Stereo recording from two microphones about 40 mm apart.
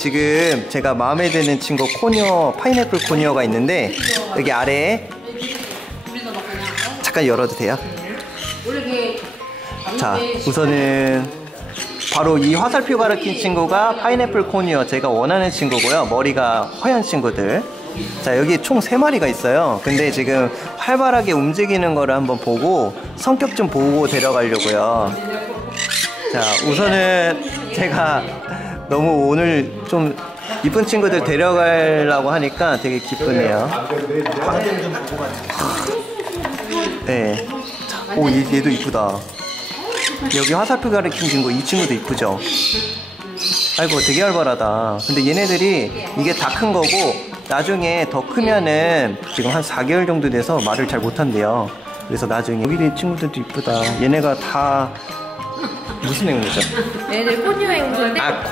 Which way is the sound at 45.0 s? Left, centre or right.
Centre.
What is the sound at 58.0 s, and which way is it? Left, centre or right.
A woman's voice, right.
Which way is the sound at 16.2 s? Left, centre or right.
Right.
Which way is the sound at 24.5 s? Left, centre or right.
Centre.